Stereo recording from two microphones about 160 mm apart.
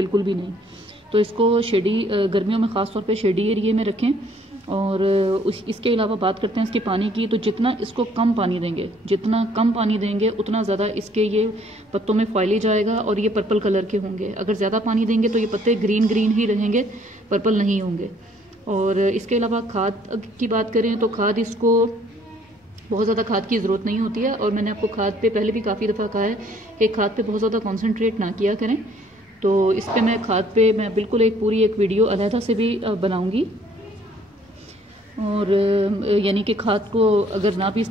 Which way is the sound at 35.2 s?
35° right (ahead or behind).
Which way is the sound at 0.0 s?
25° right (ahead or behind).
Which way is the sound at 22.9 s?
55° right (ahead or behind).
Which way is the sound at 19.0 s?
50° right (ahead or behind).